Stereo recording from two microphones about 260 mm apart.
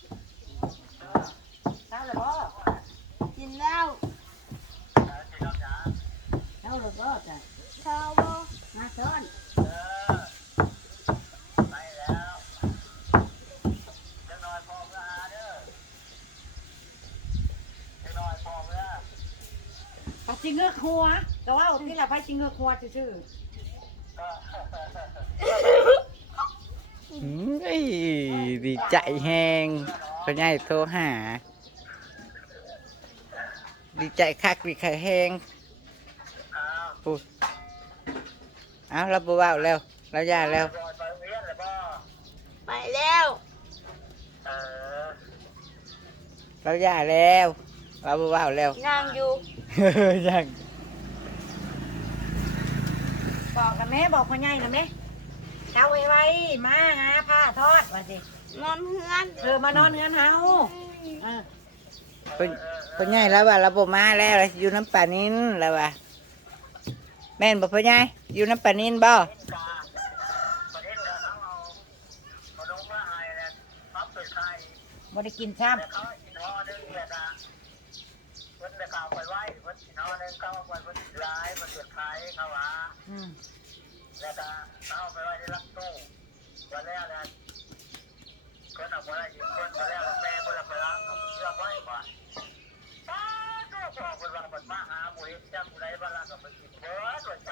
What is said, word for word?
เช้าเลยบ่กินแล้วเช้าเลยบ่จ้ะเช้าบ่มาซ้อนไปแล้วจะนอนพอเมื่อเด้อจะนอนพอเมื่อปะจิงเงือกหัวแต่ว่าที่เราไปจิงเงือกหัวซื่อดีใจแหงพ่อใหญ่โทรหาดีใจคักดีใจแหงพูดเอาเราบ่าวแล้วเราย่าแล้วไปแล้วเราย่าแล้วเราบ่าวแล้วย่างอยู่ย่างบอกกับแม่บอกพ่อใหญ่นะแม่เช้าไว้ไว้มาหาผ้าทอดว่าสินอนเฮือนเออมานอนเฮือนเฮาเออพ่อใหญ่แล้วว่าเราบ่มาแล้วอยู่น้ำป่านินแล้วว่าแม่นบอกพ่อใหญ่อยู่น้ำป่านินบ่บ่ได้กินซ้ำอืมแล้วก็เอาไปไว้ในลังตู้วันแรกนะคนเอาไปไว้ยิงคนวันแรกแม่คนละไปล้างเอาเชือกไว้บ่ป้าก็บอกคนว่ามันมาหาหมูเห็ดจำไรบ้างก็ไปกินเบิร์ด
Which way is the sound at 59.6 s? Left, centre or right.
Left.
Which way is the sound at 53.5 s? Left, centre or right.
Left.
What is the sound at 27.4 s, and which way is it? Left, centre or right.
Speech, centre.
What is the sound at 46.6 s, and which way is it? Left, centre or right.
Speech, centre.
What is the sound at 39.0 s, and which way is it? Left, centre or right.
Speech, centre.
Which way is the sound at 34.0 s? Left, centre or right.
Centre.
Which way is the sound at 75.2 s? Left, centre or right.
Left.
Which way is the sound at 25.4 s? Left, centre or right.
Centre.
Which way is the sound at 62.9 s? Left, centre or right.
Centre.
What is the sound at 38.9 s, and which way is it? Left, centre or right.
Quack, centre.